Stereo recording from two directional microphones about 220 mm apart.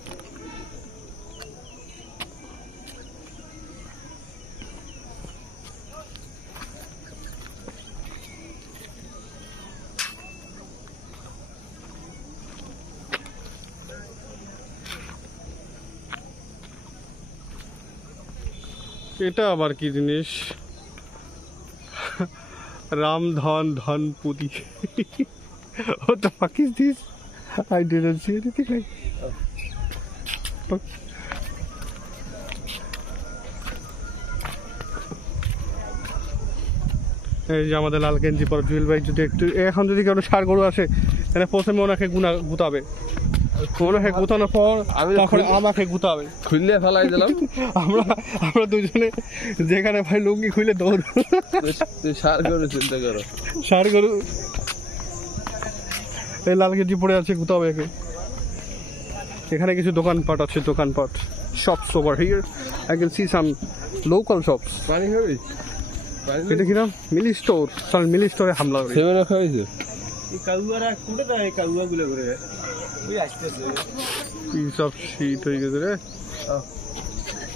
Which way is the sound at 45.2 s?
40° right (ahead or behind).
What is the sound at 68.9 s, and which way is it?
Speech, 25° right (ahead or behind).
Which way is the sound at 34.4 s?
5° right (ahead or behind).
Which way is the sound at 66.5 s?
15° left (ahead or behind).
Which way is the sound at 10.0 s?
Centre (ahead or behind).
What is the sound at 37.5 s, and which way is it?
Speech, centre (ahead or behind).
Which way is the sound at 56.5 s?
15° right (ahead or behind).